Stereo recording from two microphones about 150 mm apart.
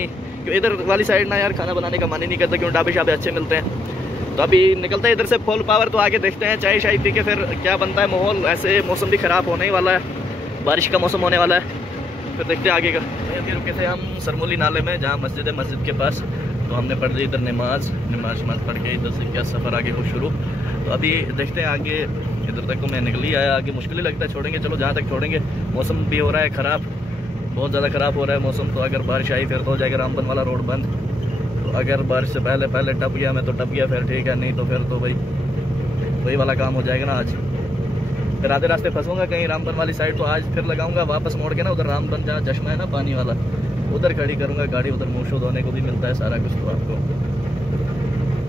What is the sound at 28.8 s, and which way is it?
Speech, 20° right (ahead or behind).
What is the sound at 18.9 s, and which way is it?
Speech, 20° right (ahead or behind).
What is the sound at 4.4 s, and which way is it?
Speech, 30° right (ahead or behind).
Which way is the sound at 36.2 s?
20° right (ahead or behind).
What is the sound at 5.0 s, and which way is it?
Speech, 10° right (ahead or behind).